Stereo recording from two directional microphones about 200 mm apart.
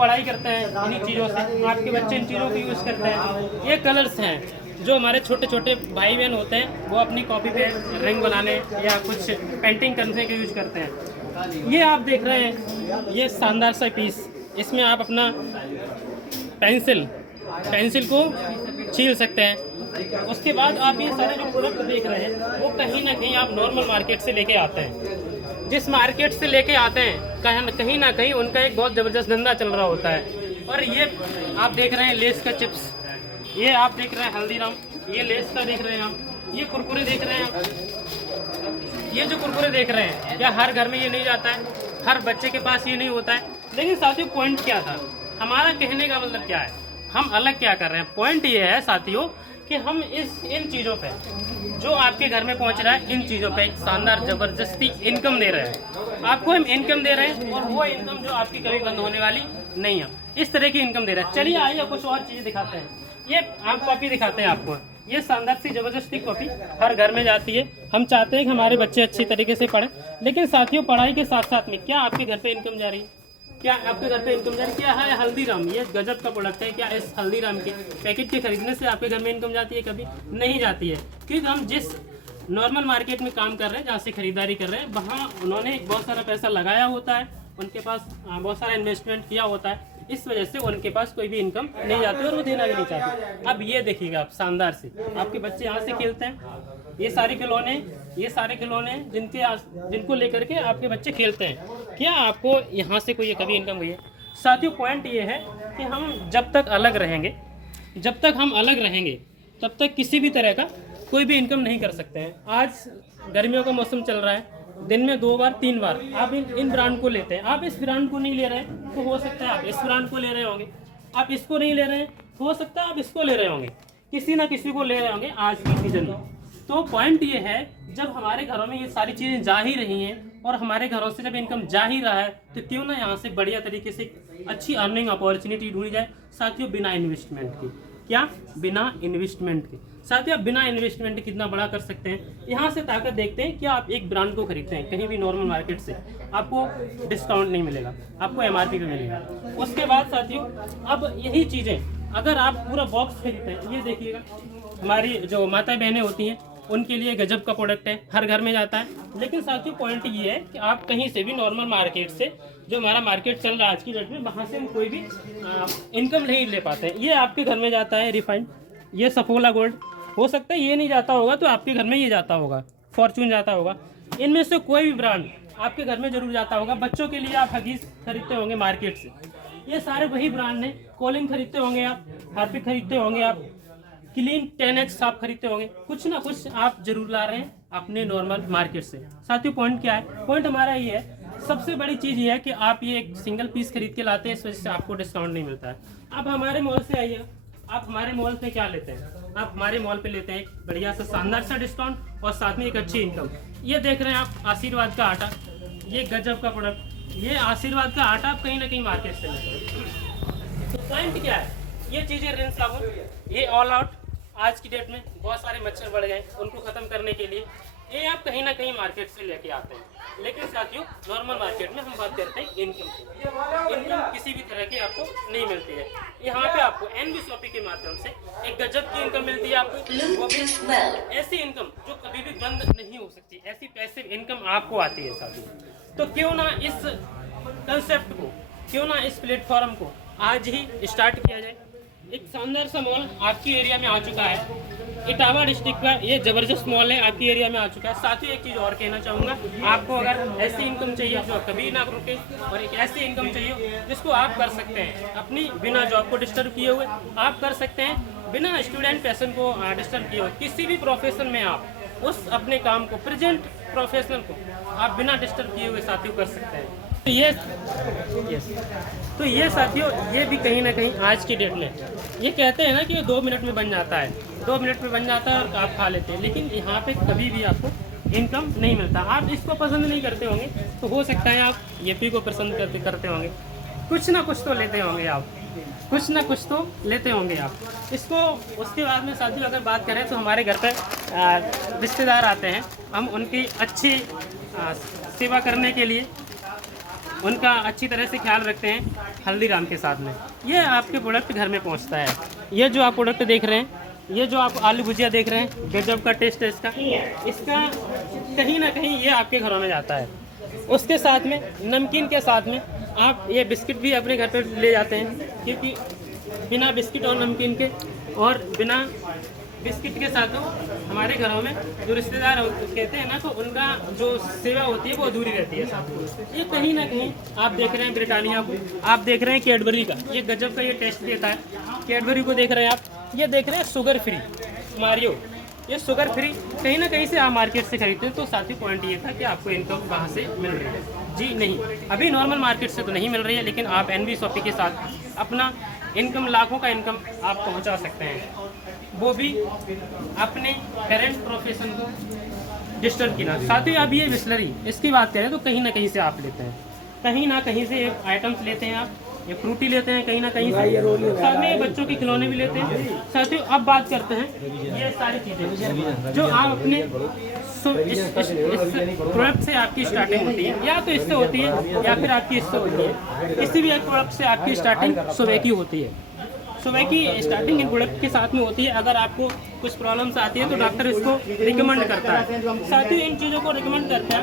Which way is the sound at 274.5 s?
10° right (ahead or behind).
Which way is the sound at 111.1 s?
55° right (ahead or behind).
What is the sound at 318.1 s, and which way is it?
Speech, 10° right (ahead or behind).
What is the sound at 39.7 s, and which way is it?
Speech, 10° right (ahead or behind).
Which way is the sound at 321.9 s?
5° right (ahead or behind).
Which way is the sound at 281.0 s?
45° right (ahead or behind).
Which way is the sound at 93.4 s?
15° right (ahead or behind).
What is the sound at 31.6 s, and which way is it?
Speech, 15° right (ahead or behind).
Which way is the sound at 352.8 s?
5° right (ahead or behind).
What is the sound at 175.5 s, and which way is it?
Speech, 20° right (ahead or behind).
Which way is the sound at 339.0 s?
10° right (ahead or behind).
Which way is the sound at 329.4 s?
25° right (ahead or behind).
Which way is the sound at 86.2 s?
25° right (ahead or behind).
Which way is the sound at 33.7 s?
5° right (ahead or behind).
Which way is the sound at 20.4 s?
30° right (ahead or behind).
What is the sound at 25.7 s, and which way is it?
A woman's voice, 15° right (ahead or behind).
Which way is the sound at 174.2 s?
20° right (ahead or behind).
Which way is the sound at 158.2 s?
30° right (ahead or behind).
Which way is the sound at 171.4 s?
45° right (ahead or behind).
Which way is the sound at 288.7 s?
15° right (ahead or behind).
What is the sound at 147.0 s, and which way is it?
Speech, 15° right (ahead or behind).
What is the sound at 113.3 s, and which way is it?
A man's voice, 25° right (ahead or behind).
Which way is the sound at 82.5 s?
25° right (ahead or behind).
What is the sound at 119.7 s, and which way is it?
A man's voice, 35° right (ahead or behind).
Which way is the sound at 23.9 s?
35° right (ahead or behind).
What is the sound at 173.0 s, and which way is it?
Speech, 40° right (ahead or behind).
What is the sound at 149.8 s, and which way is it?
Speech, 20° right (ahead or behind).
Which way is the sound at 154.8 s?
20° right (ahead or behind).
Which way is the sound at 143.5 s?
20° right (ahead or behind).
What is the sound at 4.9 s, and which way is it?
Speech, 35° right (ahead or behind).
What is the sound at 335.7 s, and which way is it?
Speech, 15° right (ahead or behind).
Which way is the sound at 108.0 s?
25° right (ahead or behind).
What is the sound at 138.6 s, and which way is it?
Speech, 15° right (ahead or behind).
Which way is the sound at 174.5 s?
40° right (ahead or behind).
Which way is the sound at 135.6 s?
20° right (ahead or behind).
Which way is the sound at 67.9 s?
35° right (ahead or behind).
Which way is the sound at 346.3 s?
5° right (ahead or behind).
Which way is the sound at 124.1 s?
15° right (ahead or behind).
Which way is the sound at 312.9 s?
35° right (ahead or behind).